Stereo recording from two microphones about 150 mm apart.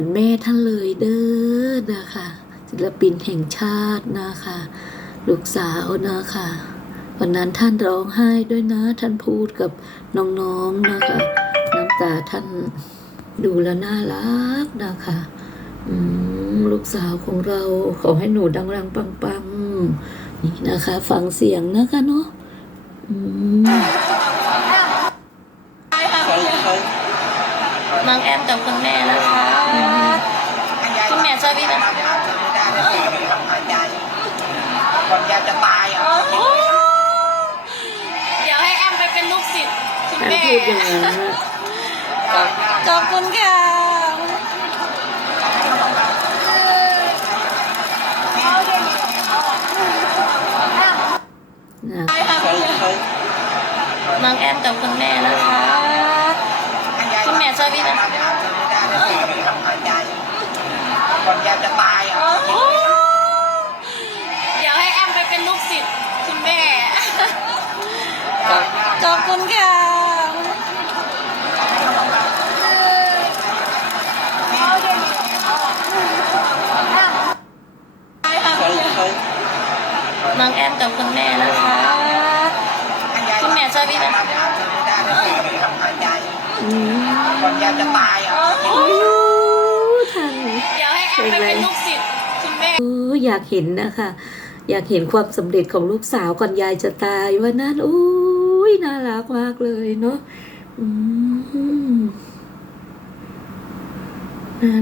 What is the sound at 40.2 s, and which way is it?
A woman's voice, centre (ahead or behind).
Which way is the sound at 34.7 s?
15° left (ahead or behind).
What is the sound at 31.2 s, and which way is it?
Speech, 45° left (ahead or behind).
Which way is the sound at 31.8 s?
15° left (ahead or behind).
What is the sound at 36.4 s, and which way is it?
Emergency vehicle, 40° left (ahead or behind).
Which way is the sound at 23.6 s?
15° left (ahead or behind).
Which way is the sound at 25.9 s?
15° left (ahead or behind).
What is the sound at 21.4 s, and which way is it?
A woman's voice, 40° right (ahead or behind).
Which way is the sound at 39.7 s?
15° left (ahead or behind).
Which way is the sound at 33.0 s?
15° left (ahead or behind).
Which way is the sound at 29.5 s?
15° left (ahead or behind).